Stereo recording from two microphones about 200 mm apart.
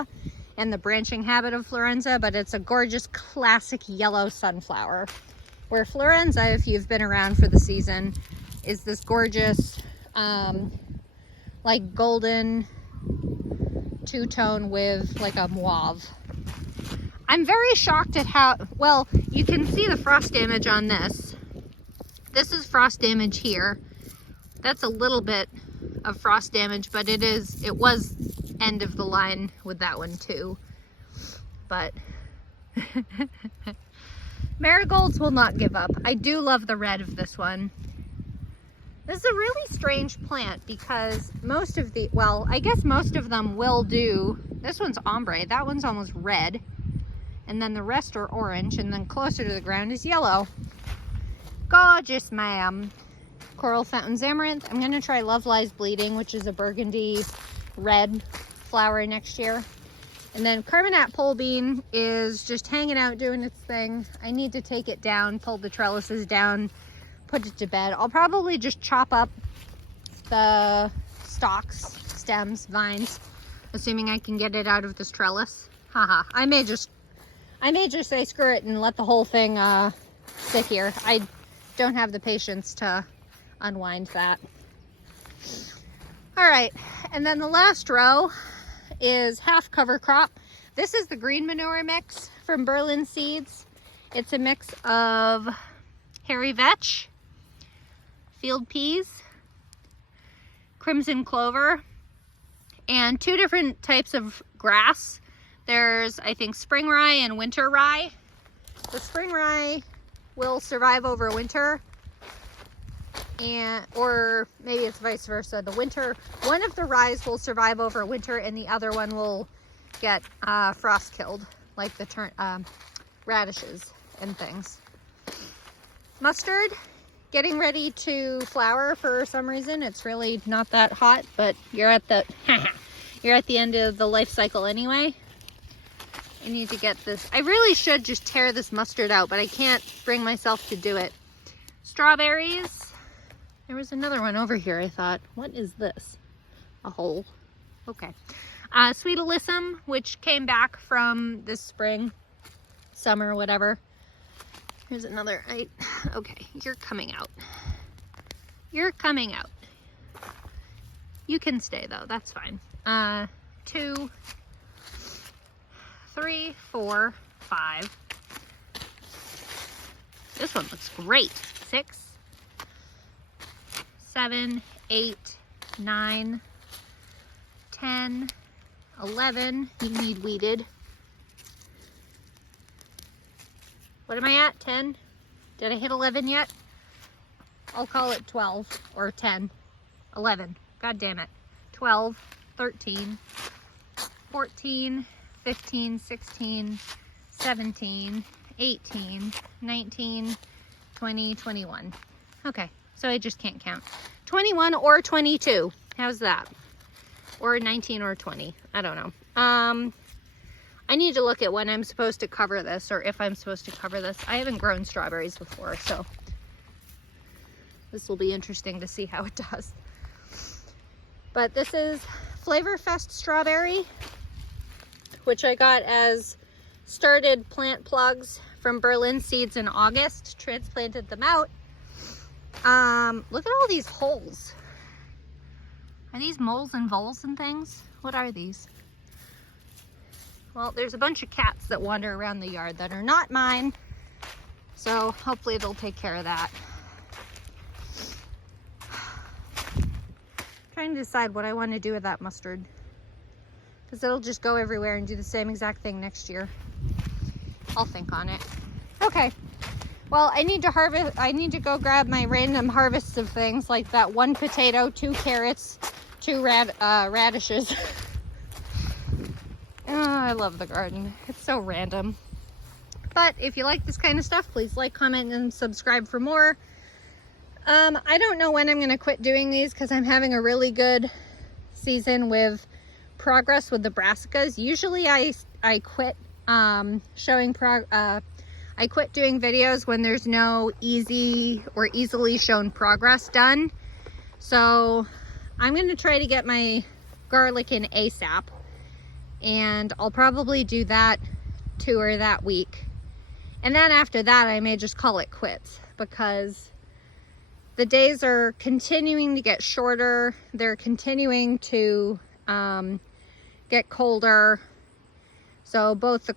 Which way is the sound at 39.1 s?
10° left (ahead or behind).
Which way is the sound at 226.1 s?
30° left (ahead or behind).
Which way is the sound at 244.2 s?
Centre (ahead or behind).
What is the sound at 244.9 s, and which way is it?
Speech, 10° left (ahead or behind).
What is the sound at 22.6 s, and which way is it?
Speech, 5° left (ahead or behind).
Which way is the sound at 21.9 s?
5° left (ahead or behind).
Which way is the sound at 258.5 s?
15° left (ahead or behind).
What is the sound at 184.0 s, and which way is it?
Speech, 15° left (ahead or behind).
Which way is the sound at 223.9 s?
Centre (ahead or behind).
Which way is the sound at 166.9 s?
10° left (ahead or behind).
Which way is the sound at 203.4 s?
10° left (ahead or behind).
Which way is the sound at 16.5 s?
Centre (ahead or behind).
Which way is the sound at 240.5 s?
15° left (ahead or behind).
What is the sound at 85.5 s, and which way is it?
Speech, 20° left (ahead or behind).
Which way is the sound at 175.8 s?
10° left (ahead or behind).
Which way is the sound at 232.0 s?
15° left (ahead or behind).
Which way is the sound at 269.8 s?
15° left (ahead or behind).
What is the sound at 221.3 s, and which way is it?
Speech, 20° left (ahead or behind).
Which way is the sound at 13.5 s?
15° left (ahead or behind).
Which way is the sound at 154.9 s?
20° left (ahead or behind).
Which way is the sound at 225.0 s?
25° left (ahead or behind).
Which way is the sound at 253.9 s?
15° left (ahead or behind).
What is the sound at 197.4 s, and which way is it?
A woman's voice, 10° left (ahead or behind).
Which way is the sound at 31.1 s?
15° left (ahead or behind).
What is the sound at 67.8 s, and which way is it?
Speech, 15° left (ahead or behind).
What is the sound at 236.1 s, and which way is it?
Speech, 10° left (ahead or behind).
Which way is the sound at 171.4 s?
Centre (ahead or behind).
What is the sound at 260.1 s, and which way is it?
Speech, 15° left (ahead or behind).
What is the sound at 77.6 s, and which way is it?
Speech, 30° left (ahead or behind).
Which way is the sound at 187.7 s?
15° left (ahead or behind).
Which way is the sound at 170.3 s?
5° left (ahead or behind).